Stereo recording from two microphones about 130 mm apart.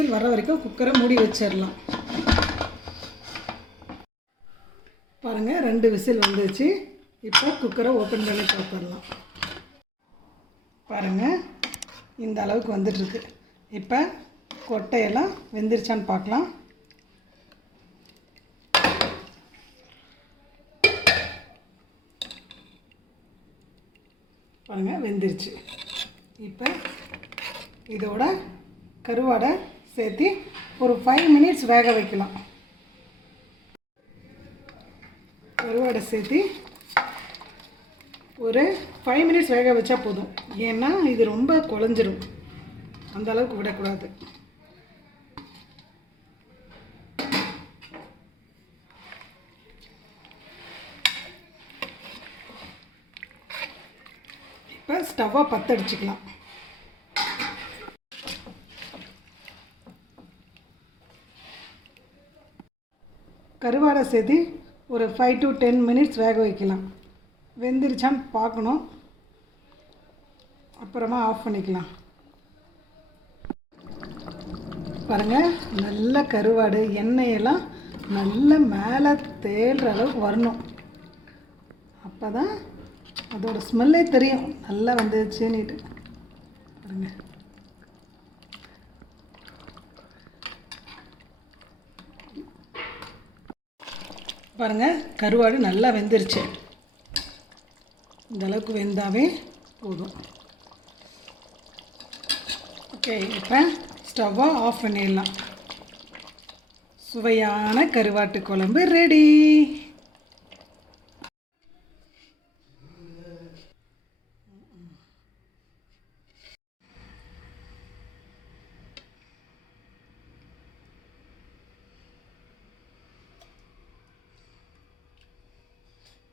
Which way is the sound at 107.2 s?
55° right (ahead or behind).